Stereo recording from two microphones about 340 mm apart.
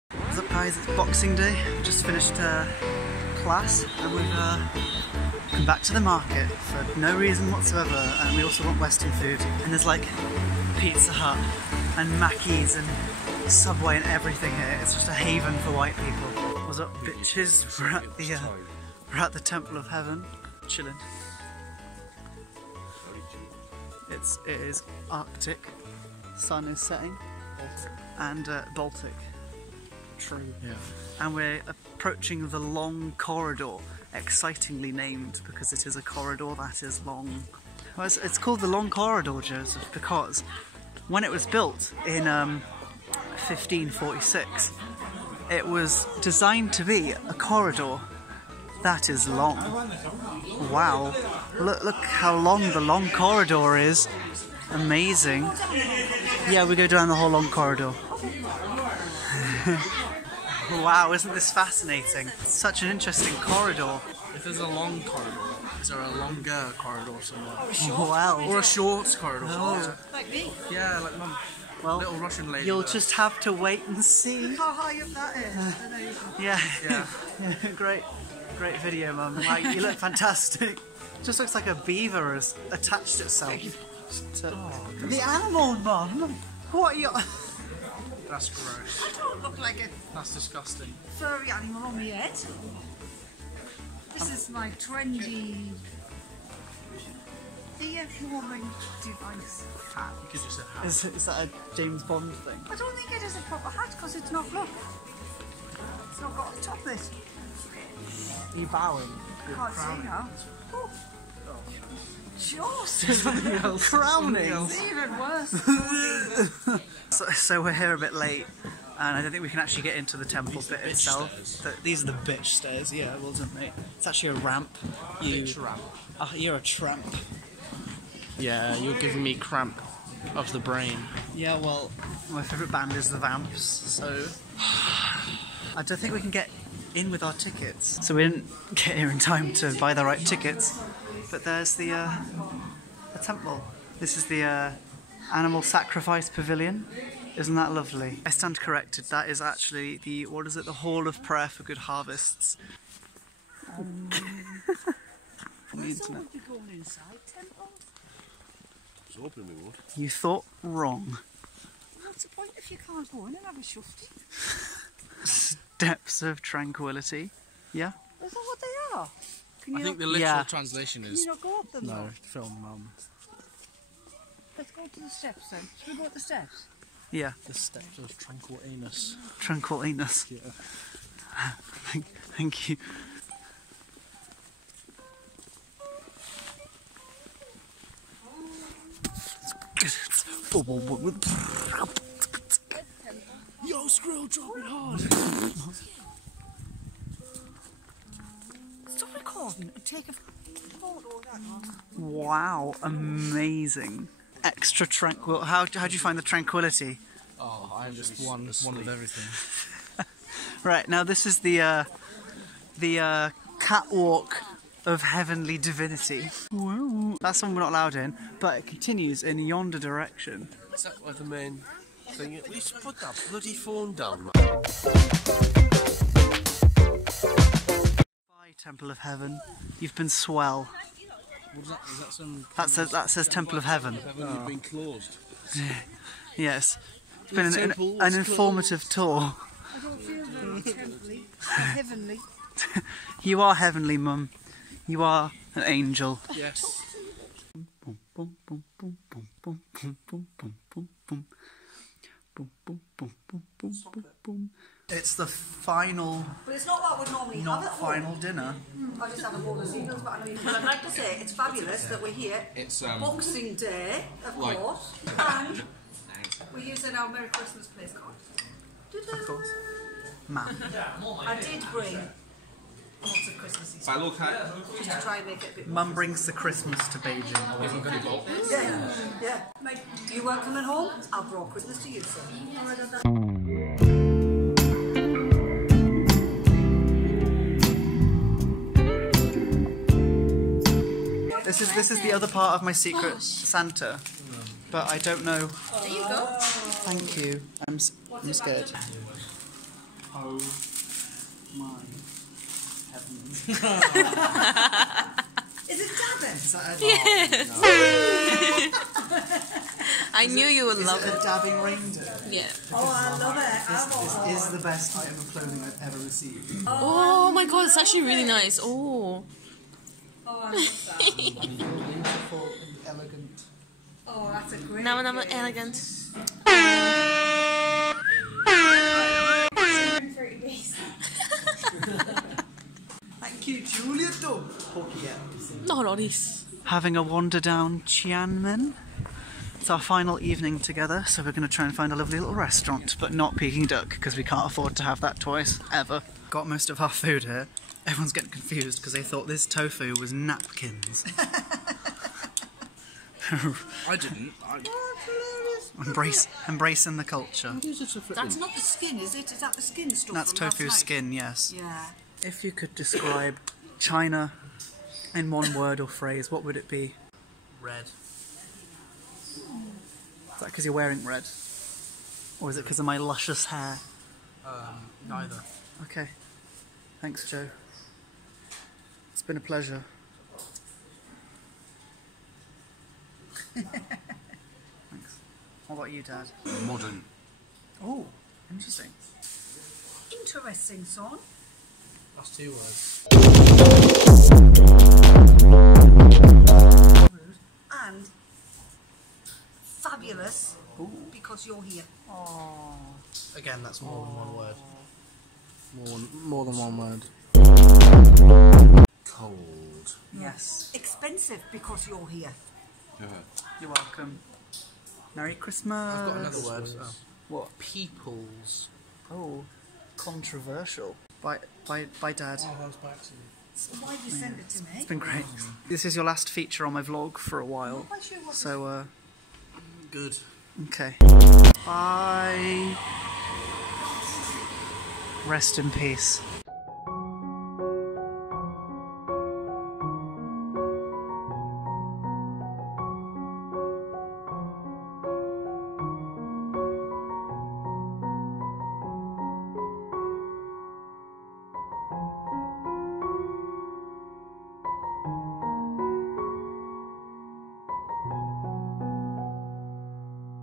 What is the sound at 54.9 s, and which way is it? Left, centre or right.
Speech, centre.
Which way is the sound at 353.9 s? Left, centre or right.
Right.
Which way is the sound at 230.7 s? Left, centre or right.
Left.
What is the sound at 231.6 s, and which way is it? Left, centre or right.
Speech, left.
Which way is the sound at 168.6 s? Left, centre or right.
Centre.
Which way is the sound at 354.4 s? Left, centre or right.
Right.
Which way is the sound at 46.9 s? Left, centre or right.
Centre.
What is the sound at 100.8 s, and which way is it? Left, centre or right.
Speech, centre.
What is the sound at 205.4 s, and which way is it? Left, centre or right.
Speech, centre.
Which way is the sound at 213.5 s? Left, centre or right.
Centre.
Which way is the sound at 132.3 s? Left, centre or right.
Centre.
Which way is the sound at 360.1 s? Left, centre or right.
Centre.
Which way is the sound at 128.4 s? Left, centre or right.
Centre.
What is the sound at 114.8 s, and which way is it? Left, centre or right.
Speech, centre.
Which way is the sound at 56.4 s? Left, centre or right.
Centre.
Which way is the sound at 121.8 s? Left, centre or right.
Centre.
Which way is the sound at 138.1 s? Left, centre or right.
Centre.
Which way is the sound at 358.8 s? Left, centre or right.
Centre.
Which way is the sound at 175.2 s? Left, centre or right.
Left.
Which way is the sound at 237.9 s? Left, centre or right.
Centre.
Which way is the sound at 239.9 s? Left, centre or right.
Right.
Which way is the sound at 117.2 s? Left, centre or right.
Centre.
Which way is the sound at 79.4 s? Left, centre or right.
Centre.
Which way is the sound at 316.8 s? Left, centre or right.
Right.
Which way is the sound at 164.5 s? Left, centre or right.
Centre.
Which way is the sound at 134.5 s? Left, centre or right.
Centre.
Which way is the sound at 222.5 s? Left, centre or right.
Centre.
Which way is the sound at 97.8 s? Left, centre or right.
Centre.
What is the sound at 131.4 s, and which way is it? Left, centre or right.
Speech, left.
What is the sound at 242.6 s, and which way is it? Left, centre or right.
Speech, centre.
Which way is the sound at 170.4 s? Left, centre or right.
Right.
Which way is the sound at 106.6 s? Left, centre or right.
Centre.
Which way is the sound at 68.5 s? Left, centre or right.
Centre.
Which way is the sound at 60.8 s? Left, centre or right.
Centre.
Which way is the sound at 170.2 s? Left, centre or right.
Centre.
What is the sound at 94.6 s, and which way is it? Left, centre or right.
Speech, centre.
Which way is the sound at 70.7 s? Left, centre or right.
Centre.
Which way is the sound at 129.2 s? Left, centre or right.
Centre.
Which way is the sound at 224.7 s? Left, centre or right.
Centre.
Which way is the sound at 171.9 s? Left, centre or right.
Centre.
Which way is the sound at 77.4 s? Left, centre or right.
Centre.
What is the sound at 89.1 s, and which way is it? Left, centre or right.
Speech, centre.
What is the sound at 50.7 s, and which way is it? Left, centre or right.
Speech, centre.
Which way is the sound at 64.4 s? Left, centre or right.
Centre.